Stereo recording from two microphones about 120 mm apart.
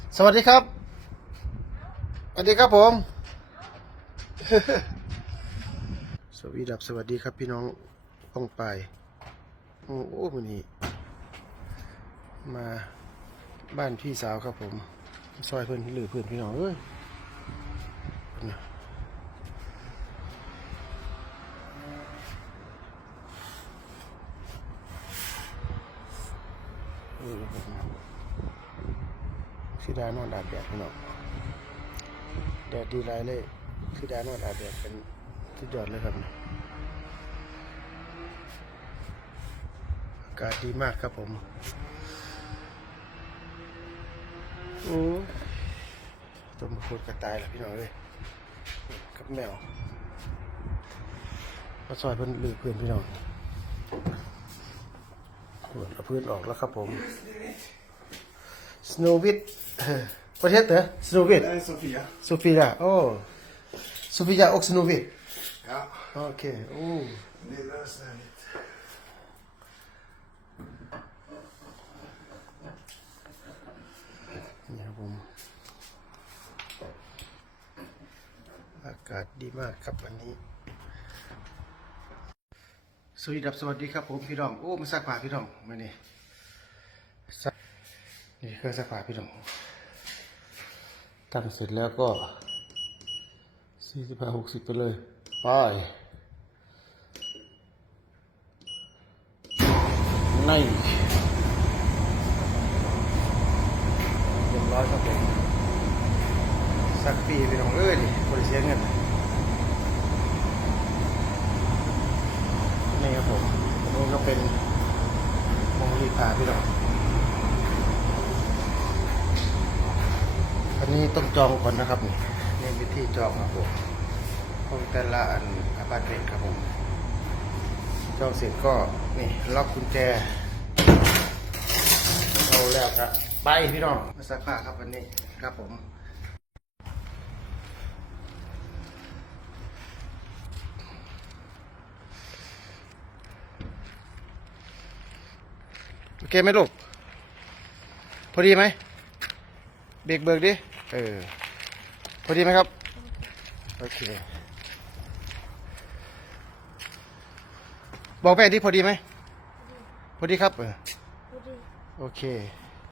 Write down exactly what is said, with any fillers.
สวัสดีครับสวัสดีครับผมสวัสดีดับสวัสดีครับพี่น้องป้องไปโอ้โหวันนี้มาบ้านพี่สาวครับผมซอยเพื่อนหรือเพื่อนพี่น้องเอ้ยสีดานอนอาบแดดพี่น้องแดดดีไรเลยสีดานอนอาบแดดเป็นสุดยอดเลยครับอากาศดีมากครับผมโอ้ต้นมะขุดกระต่ายแหละพี่น้องเลยกับแมวมาซอยเพื่อนหรือเพื่อนพี่น้องเอาพื้นออกแล้วครับผมสโนว์วิทประเทศเหรอสโนว์วิทโซฟียาโซฟียาโอ้โซฟียาochสโนว์วิทja okejโอ้det löser detนี่ครับผมอากาศดีมากครับวันนี้สวัสดีครับสวัสดีครับผมพี่น้องโอ้มาซักผ้าพี่น้องมานี่นี่เครื่องซักผ้าพี่น้องตั้งเสร็จแล้วก็สี่สิบห้าหกสิบไปเลยไปในเรียบร้อยครับผมซักปีพี่น้องเอ้ยนี่บริเสียเงินนี่ครับผมตรงนี้ก็เป็นมองรีผ้าพี่น้องอันนี้ต้องจองก่อนนะครับนี่นี่วิธีจองครับผมของแต่ละอันอพาร์ตเมนต์ครับผมจองเสร็จก็นี่ล็อกกุญแจเอาแล้วครับไปพี่น้องมาซักผ้าครับวันนี้ครับผมโอเคไหมลูกพอดีไหมเบรกเบิกดิเออพอดีไหมครับโอเคบอกแม่ดิพอดีไหมพอดีครับเออโอเค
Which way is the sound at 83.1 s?
Centre (ahead or behind).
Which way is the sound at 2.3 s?
15° left (ahead or behind).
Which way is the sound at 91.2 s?
45° left (ahead or behind).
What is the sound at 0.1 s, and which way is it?
Speech, 35° left (ahead or behind).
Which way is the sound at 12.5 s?
Centre (ahead or behind).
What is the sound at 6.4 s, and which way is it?
Speech, 5° left (ahead or behind).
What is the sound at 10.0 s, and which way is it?
Speech, 10° left (ahead or behind).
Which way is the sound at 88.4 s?
15° left (ahead or behind).